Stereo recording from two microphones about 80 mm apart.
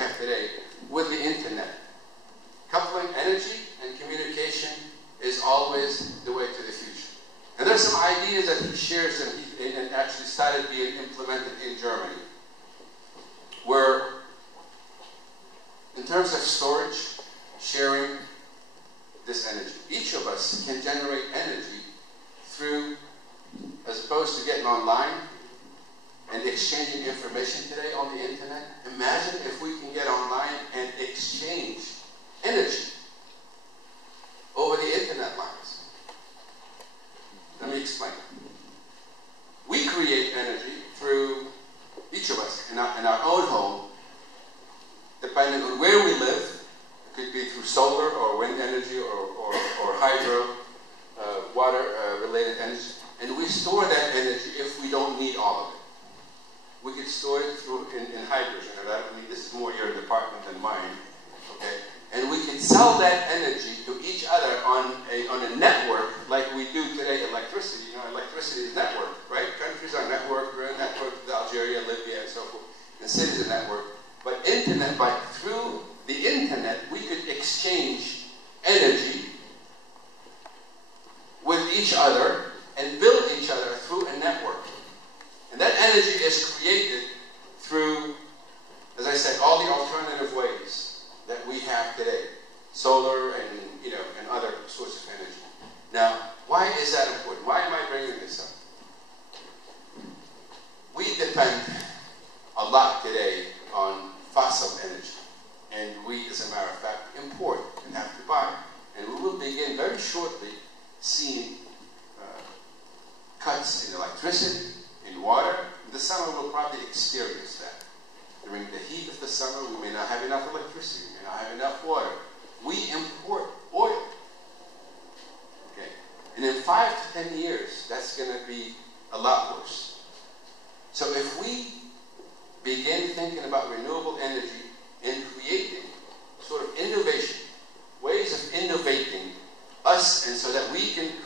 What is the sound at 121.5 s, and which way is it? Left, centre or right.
Speech, right.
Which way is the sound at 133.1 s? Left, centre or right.
Right.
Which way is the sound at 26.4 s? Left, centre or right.
Right.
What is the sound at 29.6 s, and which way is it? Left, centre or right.
Speech, right.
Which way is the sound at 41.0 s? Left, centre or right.
Right.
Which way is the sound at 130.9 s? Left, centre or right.
Right.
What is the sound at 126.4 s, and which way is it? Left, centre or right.
A man's voice, right.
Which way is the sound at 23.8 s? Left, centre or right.
Right.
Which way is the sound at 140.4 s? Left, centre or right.
Right.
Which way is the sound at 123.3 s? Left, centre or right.
Right.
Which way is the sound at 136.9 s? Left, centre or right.
Right.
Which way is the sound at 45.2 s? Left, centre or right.
Right.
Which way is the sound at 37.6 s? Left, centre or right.
Right.